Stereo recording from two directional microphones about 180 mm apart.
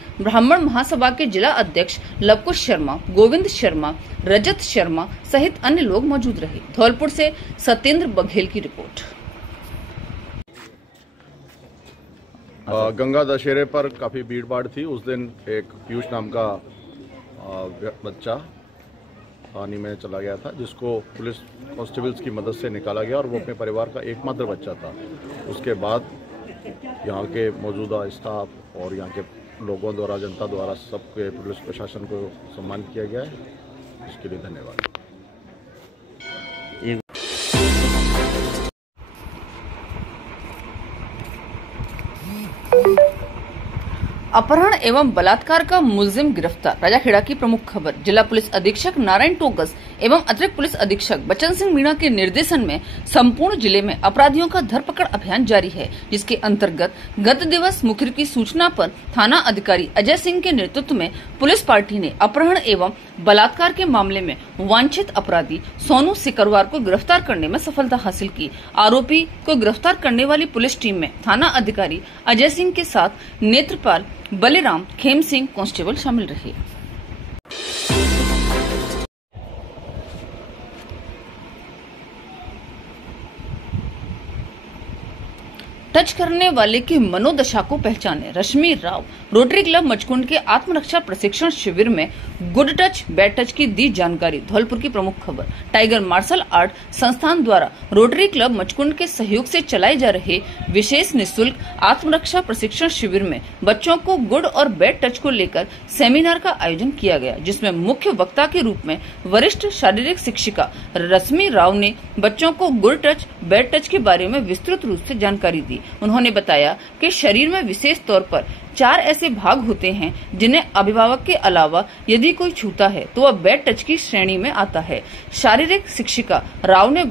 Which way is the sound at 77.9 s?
Centre (ahead or behind).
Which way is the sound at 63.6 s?
5° right (ahead or behind).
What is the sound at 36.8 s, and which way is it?
Speech, 50° left (ahead or behind).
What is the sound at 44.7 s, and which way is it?
A woman's voice, centre (ahead or behind).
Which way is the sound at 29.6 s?
5° left (ahead or behind).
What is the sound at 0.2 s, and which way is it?
A woman's voice, 5° right (ahead or behind).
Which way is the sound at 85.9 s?
Centre (ahead or behind).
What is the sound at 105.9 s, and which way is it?
A woman's voice, centre (ahead or behind).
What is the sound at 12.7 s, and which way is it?
A woman's voice, 10° left (ahead or behind).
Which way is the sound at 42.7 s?
55° right (ahead or behind).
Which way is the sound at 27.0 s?
5° left (ahead or behind).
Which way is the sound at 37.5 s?
Centre (ahead or behind).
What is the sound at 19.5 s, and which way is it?
A woman's voice, 5° left (ahead or behind).